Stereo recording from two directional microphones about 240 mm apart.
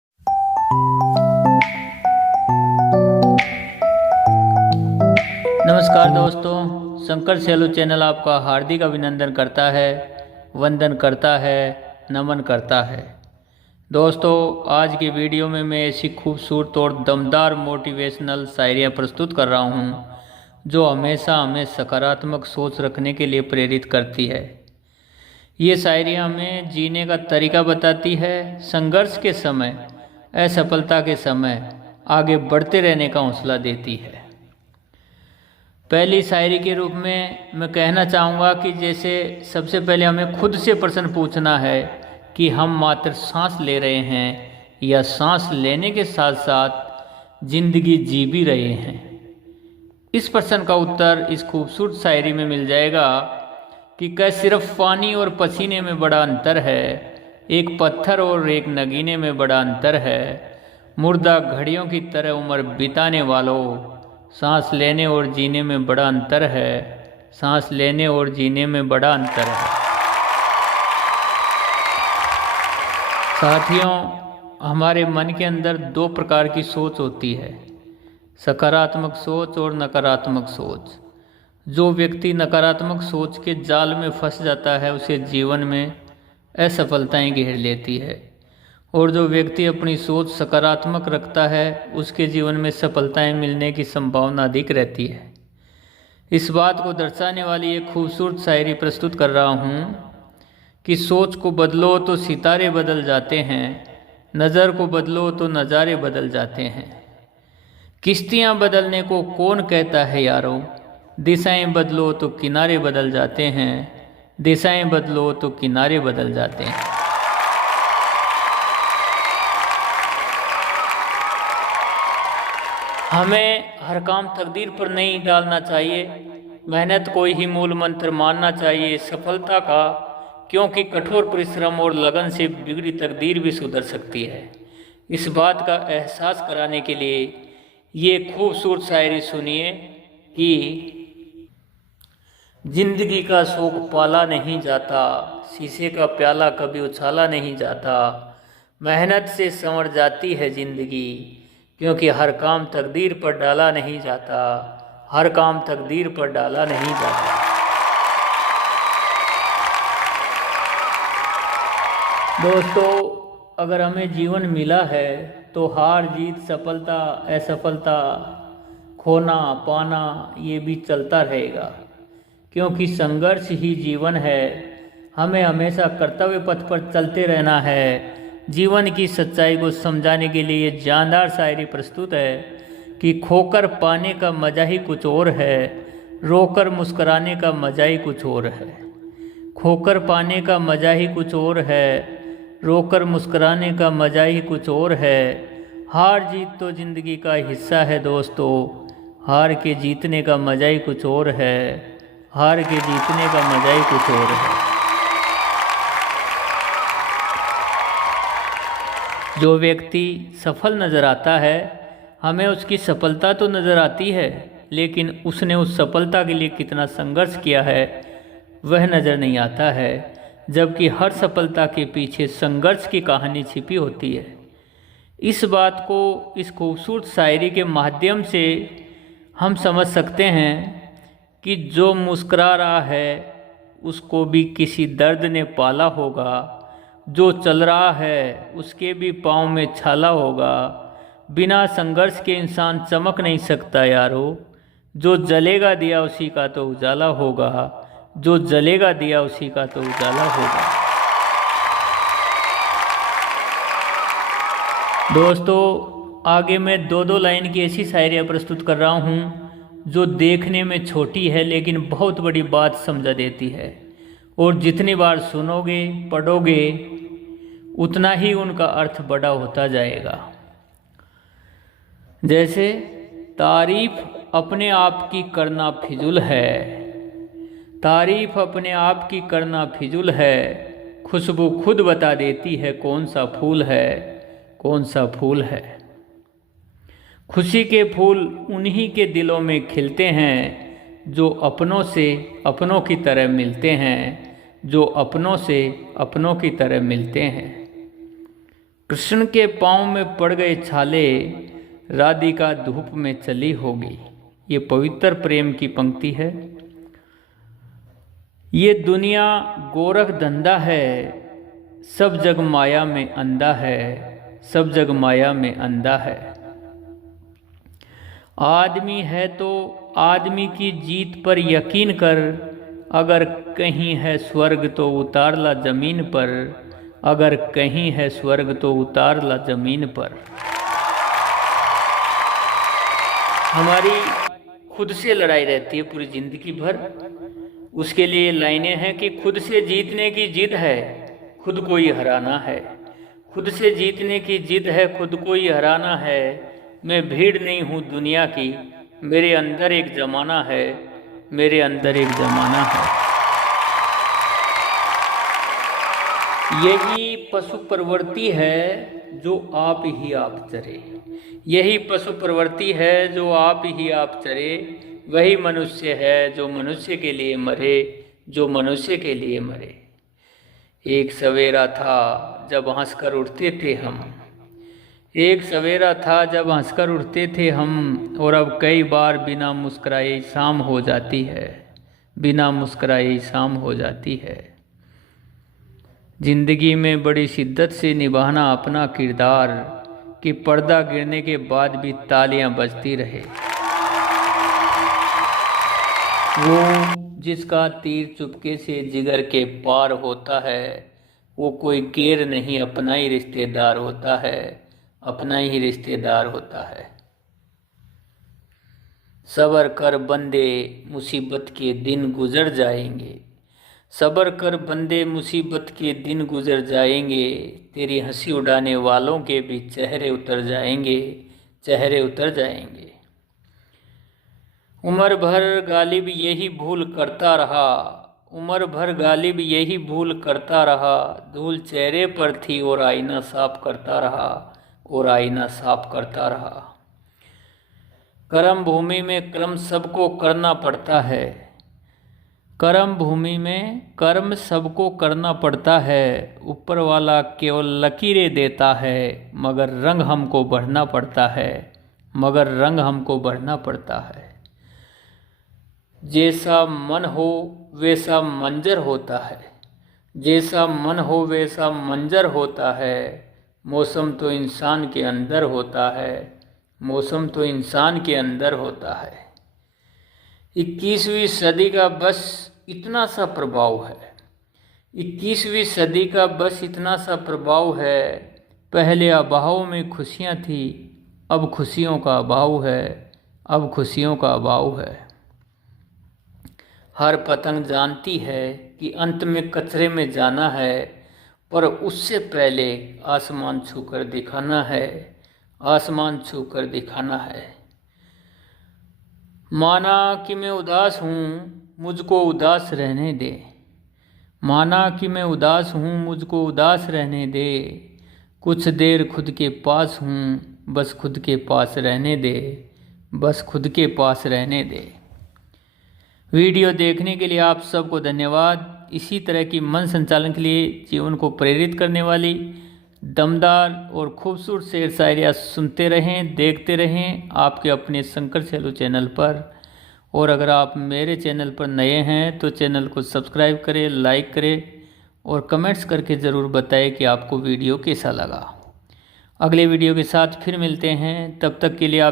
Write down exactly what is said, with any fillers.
नमस्कार दोस्तों, शंकर सेलू चैनल आपका हार्दिक अभिनंदन करता है, वंदन करता है, नमन करता है। दोस्तों, आज की वीडियो में मैं ऐसी खूबसूरत और दमदार मोटिवेशनल शायरियाँ प्रस्तुत कर रहा हूँ जो हमेशा हमें सकारात्मक सोच रखने के लिए प्रेरित करती है। ये शायरियाँ हमें जीने का तरीका बताती है, संघर्ष के समय, असफलता के समय आगे बढ़ते रहने का हौसला देती है। पहली शायरी के रूप में मैं कहना चाहूँगा कि जैसे सबसे पहले हमें खुद से प्रश्न पूछना है कि हम मात्र सांस ले रहे हैं या सांस लेने के साथ साथ जिंदगी जी भी रहे हैं। इस प्रश्न का उत्तर इस खूबसूरत शायरी में मिल जाएगा कि क्या सिर्फ पानी और पसीने में बड़ा अंतर है, एक पत्थर और एक नगीने में बड़ा अंतर है, मुर्दा घड़ियों की तरह उम्र बिताने वालों, सांस लेने और जीने में बड़ा अंतर है, सांस लेने और जीने में बड़ा अंतर है। साथियों, हमारे मन के अंदर दो प्रकार की सोच होती है, सकारात्मक सोच और नकारात्मक सोच। जो व्यक्ति नकारात्मक सोच के जाल में फंस जाता है उसे जीवन में असफलताएं घेर लेती है, और जो व्यक्ति अपनी सोच सकारात्मक रखता है उसके जीवन में सफलताएं मिलने की संभावना अधिक रहती है। इस बात को दर्शाने वाली एक खूबसूरत शायरी प्रस्तुत कर रहा हूँ कि सोच को बदलो तो सितारे बदल जाते हैं, नज़र को बदलो तो नज़ारे बदल जाते हैं। किश्तियाँ बदलने को कौन कहता है यारों, दिशाएं बदलो तो किनारे बदल जाते हैं, दिशाएं बदलो तो किनारे बदल जाते हैं। हमें हर काम तकदीर पर नहीं डालना चाहिए, मेहनत को ही मूल मंत्र मानना चाहिए सफलता का, क्योंकि कठोर परिश्रम और लगन से बिगड़ी तकदीर भी सुधर सकती है। इस बात का एहसास कराने के लिए ये खूबसूरत शायरी सुनिए कि जिंदगी का शौक पाला नहीं जाता, शीशे का प्याला कभी उछाला नहीं जाता, मेहनत से संवर जाती है जिंदगी, क्योंकि हर काम तकदीर पर डाला नहीं जाता, हर काम तकदीर पर डाला नहीं जाता। दोस्तों, अगर हमें जीवन मिला है तो हार जीत, सफलता असफलता, खोना पाना ये भी चलता रहेगा, क्योंकि संघर्ष ही जीवन है। हमें हमेशा कर्तव्य पथ पर चलते रहना है। जीवन की सच्चाई को समझाने के लिए ये जानदार शायरी प्रस्तुत है कि खोकर पाने का मज़ा ही कुछ और है, रोकर मुस्कुराने का मज़ा ही कुछ और है। खोकर पाने का मज़ा ही कुछ और है, रोकर मुस्कुराने का मज़ा ही कुछ और है। हार जीत तो ज़िंदगी का हिस्सा है दोस्तों, हार के जीतने का मज़ा ही कुछ और है, हार के जीतने का मज़ा ही कुछ और है। जो व्यक्ति सफल नज़र आता है, हमें उसकी सफलता तो नज़र आती है, लेकिन उसने उस सफलता के लिए कितना संघर्ष किया है वह नज़र नहीं आता है, जबकि हर सफलता के पीछे संघर्ष की कहानी छिपी होती है। इस बात को इस खूबसूरत शायरी के माध्यम से हम समझ सकते हैं कि जो मुस्कुरा रहा है उसको भी किसी दर्द ने पाला होगा, जो चल रहा है उसके भी पाँव में छाला होगा। बिना संघर्ष के इंसान चमक नहीं सकता यारो, जो जलेगा दिया उसी का तो उजाला होगा, जो जलेगा दिया उसी का तो उजाला होगा। दोस्तों, आगे मैं दो दो लाइन की ऐसी शायरियाँ प्रस्तुत कर रहा हूँ जो देखने में छोटी है लेकिन बहुत बड़ी बात समझा देती है, और जितनी बार सुनोगे पढ़ोगे उतना ही उनका अर्थ बड़ा होता जाएगा। जैसे तारीफ अपने आप की करना फिजूल है, तारीफ अपने आप की करना फिजूल है, खुशबू खुद बता देती है कौन सा फूल है, कौन सा फूल है। खुशी के फूल उन्हीं के दिलों में खिलते हैं जो अपनों से अपनों की तरह मिलते हैं, जो अपनों से अपनों की तरह मिलते हैं। कृष्ण के पाँव में पड़ गए छाले, राधिका धूप में चली होगी। ये पवित्र प्रेम की पंक्ति है। ये दुनिया गोरख धंधा है, सब जग माया में अंधा है, सब जग माया में अंधा है। आदमी है तो आदमी की जीत पर यकीन कर, अगर कहीं है स्वर्ग तो उतार ला जमीन पर, अगर कहीं है स्वर्ग तो उतार ला जमीन पर। हमारी खुद से लड़ाई रहती है पूरी जिंदगी भर। उसके लिए लाइनें हैं कि खुद से जीतने की जिद है, खुद को ही हराना है। खुद से जीतने की जिद है, खुद को ही हराना है। मैं भीड़ नहीं हूँ दुनिया की, मेरे अंदर एक जमाना है, मेरे अंदर एक जमाना है। यही पशु प्रवृत्ति है जो आप ही आप चरे, यही पशु प्रवृत्ति है जो आप ही आप चरे। वही मनुष्य है जो मनुष्य के लिए मरे, जो मनुष्य के लिए मरे। एक सवेरा था जब हंसकर उठते थे हम, एक सवेरा था जब हंसकर उठते थे हम, और अब कई बार बिना मुस्कुराए शाम हो जाती है, बिना मुस्कुराए शाम हो जाती है। जिंदगी में बड़ी शिद्दत से निभाना अपना किरदार, कि पर्दा गिरने के बाद भी तालियां बजती रहे। वो जिसका तीर चुपके से जिगर के पार होता है, वो कोई गैर नहीं अपना ही रिश्तेदार होता है, अपना ही रिश्तेदार होता है। सब्र कर बंदे मुसीबत के दिन गुजर जाएंगे, सब्र कर बंदे मुसीबत के दिन गुजर जाएंगे। तेरी हंसी उड़ाने वालों के भी चेहरे उतर जाएंगे, चेहरे उतर जाएंगे। उम्र भर गालिब यही भूल करता रहा, उम्र भर गालिब यही भूल करता रहा। धूल चेहरे पर थी और आईना साफ करता रहा, और आईना साफ करता रहा। कर्म भूमि में कर्म सबको करना पड़ता है, कर्म भूमि में कर्म सबको करना पड़ता है। ऊपर वाला केवल लकीरें देता है, मगर रंग हमको भरना पड़ता है, मगर रंग हमको भरना पड़ता है। जैसा मन हो वैसा मंजर होता है, जैसा मन हो वैसा मंजर होता है। मौसम तो इंसान के अंदर होता है, मौसम तो इंसान के अंदर होता है। इक्कीसवीं सदी का बस इतना सा प्रभाव है, इक्कीसवीं सदी का बस इतना सा प्रभाव है। पहले अभाव में खुशियाँ थी, अब खुशियों का अभाव है, अब खुशियों का अभाव है। हर पतंग जानती है कि अंत में कचरे में जाना है, पर उससे पहले आसमान छूकर दिखाना है, आसमान छूकर दिखाना है। माना कि मैं उदास हूँ, मुझको उदास रहने दे, माना कि मैं उदास हूँ, मुझको उदास रहने दे। कुछ देर खुद के पास हूँ, बस खुद के पास रहने दे, बस खुद के पास रहने दे। वीडियो देखने के लिए आप सबको धन्यवाद। इसी तरह की मन संचालन के लिए जीवन को प्रेरित करने वाली दमदार और खूबसूरत शेर शायरियाँ सुनते रहें, देखते रहें आपके अपने शंकर चैनल चैनल पर। और अगर आप मेरे चैनल पर नए हैं तो चैनल को सब्सक्राइब करें, लाइक करें और कमेंट्स करके ज़रूर बताएं कि आपको वीडियो कैसा लगा। अगले वीडियो के साथ फिर मिलते हैं, तब तक के लिए आप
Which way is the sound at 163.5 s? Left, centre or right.
Right.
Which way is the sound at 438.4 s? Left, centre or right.
Right.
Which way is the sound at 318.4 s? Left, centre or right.
Right.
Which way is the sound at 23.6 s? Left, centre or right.
Centre.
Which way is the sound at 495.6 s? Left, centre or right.
Centre.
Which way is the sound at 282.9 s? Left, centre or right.
Right.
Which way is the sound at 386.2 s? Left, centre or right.
Right.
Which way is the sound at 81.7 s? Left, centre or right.
Right.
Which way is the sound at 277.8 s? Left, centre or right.
Right.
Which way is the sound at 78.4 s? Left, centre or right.
Right.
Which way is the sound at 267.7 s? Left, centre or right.
Right.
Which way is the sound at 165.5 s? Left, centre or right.
Right.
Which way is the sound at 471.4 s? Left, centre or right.
Centre.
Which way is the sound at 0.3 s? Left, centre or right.
Centre.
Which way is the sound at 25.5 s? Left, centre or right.
Centre.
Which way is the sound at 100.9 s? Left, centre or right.
Right.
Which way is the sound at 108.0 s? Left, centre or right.
Right.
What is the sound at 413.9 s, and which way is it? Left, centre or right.
A man's voice, right.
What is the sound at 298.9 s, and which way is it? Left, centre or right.
A man's voice, right.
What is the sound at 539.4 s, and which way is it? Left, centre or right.
Speech, right.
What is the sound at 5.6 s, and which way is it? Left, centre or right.
Music, centre.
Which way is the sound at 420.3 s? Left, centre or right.
Centre.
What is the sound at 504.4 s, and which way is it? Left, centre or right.
A man's voice, centre.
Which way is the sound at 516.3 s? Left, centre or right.
Right.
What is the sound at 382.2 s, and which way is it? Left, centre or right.
A man's voice, right.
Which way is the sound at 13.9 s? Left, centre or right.
Centre.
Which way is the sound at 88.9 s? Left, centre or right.
Right.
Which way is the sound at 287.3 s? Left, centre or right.
Right.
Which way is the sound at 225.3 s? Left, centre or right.
Right.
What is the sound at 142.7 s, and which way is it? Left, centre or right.
A man's voice, centre.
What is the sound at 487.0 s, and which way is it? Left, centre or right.
Speech, right.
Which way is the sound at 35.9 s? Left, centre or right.
Centre.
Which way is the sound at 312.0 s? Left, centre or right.
Right.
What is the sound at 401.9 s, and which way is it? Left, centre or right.
A man's voice, right.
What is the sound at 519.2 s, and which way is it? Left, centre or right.
Speech, right.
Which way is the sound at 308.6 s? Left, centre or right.
Right.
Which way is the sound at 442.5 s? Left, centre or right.
Right.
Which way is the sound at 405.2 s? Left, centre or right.
Centre.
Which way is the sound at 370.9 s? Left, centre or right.
Right.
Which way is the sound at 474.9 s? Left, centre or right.
Centre.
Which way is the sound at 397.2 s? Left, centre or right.
Right.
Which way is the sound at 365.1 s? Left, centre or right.
Right.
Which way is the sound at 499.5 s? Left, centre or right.
Centre.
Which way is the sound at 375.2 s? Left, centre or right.
Right.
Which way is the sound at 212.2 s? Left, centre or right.
Right.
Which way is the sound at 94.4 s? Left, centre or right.
Right.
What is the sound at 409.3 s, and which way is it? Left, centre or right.
A man's voice, right.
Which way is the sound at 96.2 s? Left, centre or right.
Right.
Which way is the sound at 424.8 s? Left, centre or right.
Right.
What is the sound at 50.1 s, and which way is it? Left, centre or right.
A man's voice, centre.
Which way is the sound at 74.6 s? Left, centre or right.
Centre.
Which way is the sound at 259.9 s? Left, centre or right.
Right.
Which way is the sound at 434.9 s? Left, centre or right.
Right.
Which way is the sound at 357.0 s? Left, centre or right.
Right.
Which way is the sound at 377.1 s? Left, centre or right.
Right.